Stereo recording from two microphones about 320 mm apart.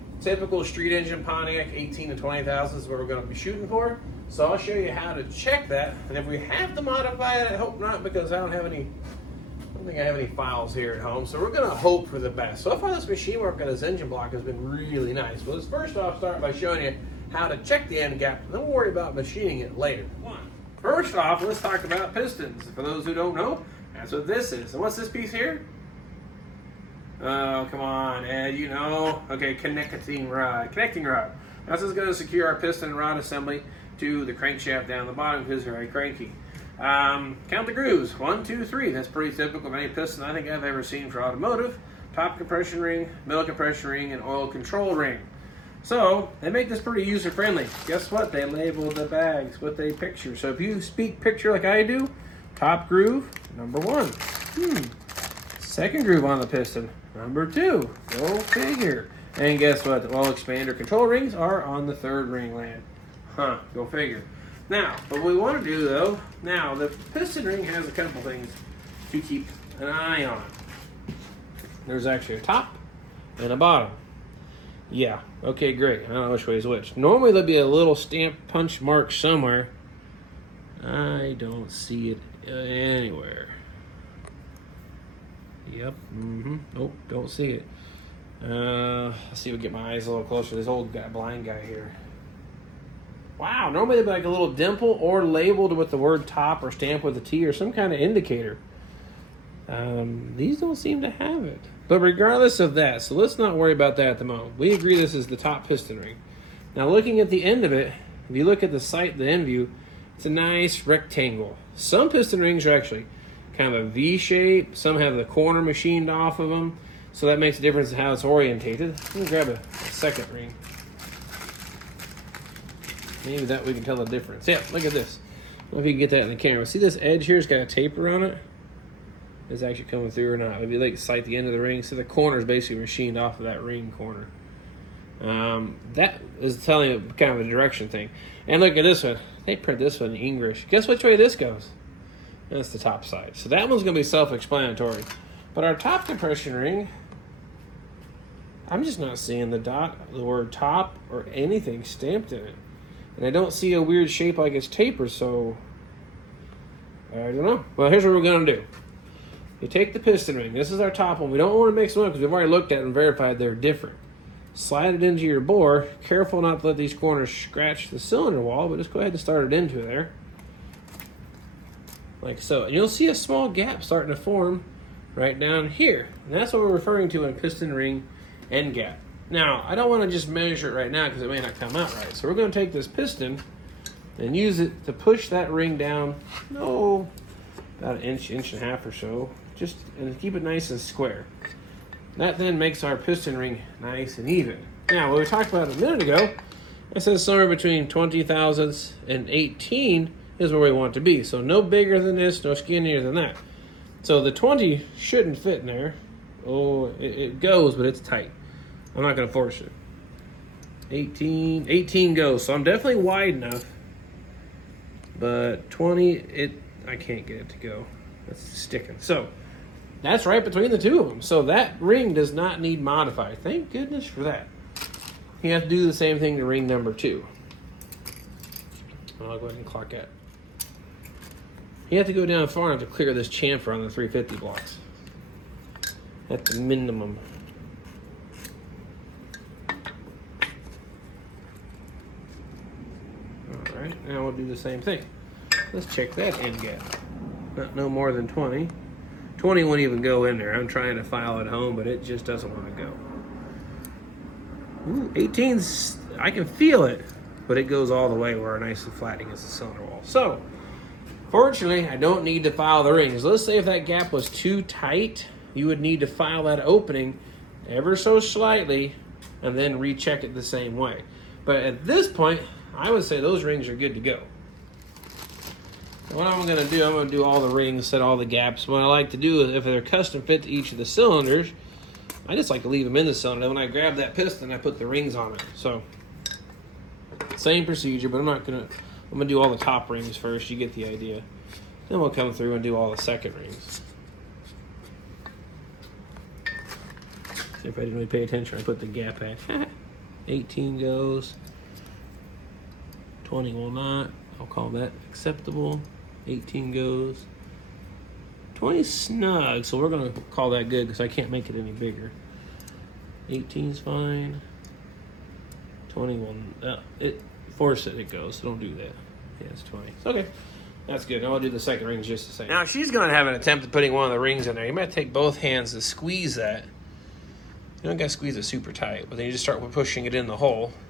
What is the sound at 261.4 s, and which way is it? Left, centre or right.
Speech, centre.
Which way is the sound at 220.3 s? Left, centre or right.
Centre.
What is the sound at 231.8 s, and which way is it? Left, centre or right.
Speech, centre.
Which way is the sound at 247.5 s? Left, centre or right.
Centre.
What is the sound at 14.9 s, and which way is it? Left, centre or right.
Speech, centre.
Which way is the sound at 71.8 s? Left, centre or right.
Centre.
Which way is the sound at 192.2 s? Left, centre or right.
Centre.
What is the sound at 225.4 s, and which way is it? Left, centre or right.
Speech, centre.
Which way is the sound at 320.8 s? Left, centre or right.
Right.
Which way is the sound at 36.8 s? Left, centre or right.
Centre.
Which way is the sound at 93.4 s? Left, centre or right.
Centre.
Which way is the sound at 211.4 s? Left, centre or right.
Centre.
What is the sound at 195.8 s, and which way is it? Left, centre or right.
Cutlery, right.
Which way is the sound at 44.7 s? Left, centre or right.
Centre.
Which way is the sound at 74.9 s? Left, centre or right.
Right.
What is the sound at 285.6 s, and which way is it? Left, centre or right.
Speech, right.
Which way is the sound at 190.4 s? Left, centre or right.
Centre.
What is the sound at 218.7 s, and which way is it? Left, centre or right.
Speech, centre.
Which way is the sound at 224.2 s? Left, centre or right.
Centre.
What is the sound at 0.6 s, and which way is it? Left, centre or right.
Speech, centre.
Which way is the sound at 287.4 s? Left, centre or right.
Centre.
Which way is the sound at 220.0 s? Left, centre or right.
Right.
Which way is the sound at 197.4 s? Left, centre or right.
Centre.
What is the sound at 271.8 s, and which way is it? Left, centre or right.
Speech, centre.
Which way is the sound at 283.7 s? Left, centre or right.
Right.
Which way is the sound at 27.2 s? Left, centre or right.
Centre.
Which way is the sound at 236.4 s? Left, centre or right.
Centre.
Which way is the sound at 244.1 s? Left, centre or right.
Centre.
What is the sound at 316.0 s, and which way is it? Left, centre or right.
Speech, right.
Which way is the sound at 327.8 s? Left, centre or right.
Centre.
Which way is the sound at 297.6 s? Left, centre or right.
Right.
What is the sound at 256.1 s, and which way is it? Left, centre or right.
Speech, centre.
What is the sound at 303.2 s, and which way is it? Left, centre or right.
Speech, right.